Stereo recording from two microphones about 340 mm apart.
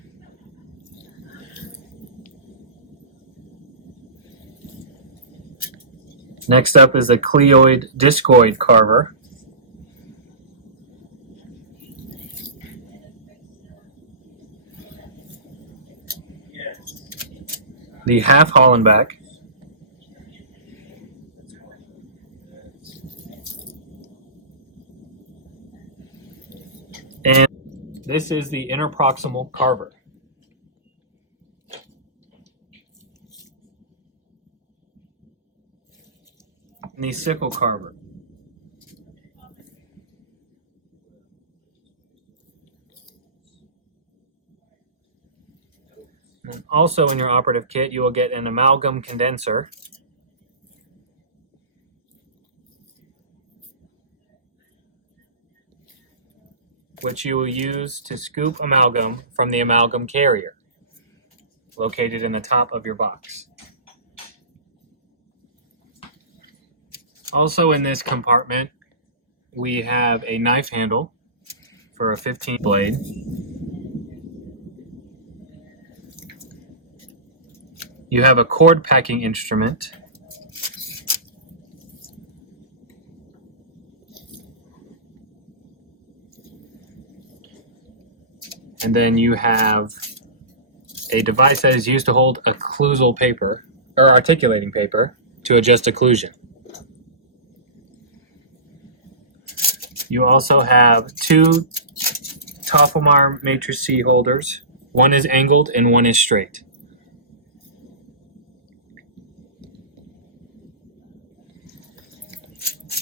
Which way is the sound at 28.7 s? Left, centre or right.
Centre.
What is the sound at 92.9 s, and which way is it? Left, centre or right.
Speech, right.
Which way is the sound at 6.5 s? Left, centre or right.
Centre.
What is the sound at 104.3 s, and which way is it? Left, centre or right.
Speech, right.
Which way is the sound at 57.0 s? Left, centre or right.
Right.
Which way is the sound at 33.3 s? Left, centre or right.
Centre.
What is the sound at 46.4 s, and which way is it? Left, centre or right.
Speech, centre.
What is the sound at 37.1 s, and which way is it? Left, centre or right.
Speech, centre.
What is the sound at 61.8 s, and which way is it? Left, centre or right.
Speech, centre.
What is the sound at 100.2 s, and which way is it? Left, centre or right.
Speech, right.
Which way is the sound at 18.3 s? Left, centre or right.
Centre.